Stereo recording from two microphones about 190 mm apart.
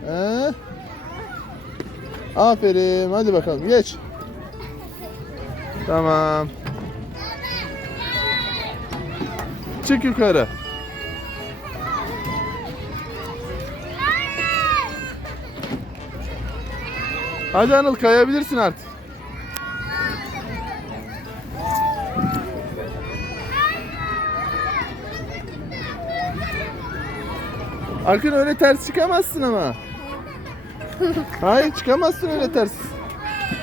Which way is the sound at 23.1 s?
55° left (ahead or behind).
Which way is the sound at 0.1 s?
20° left (ahead or behind).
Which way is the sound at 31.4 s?
10° left (ahead or behind).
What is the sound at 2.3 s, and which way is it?
Speech, 20° left (ahead or behind).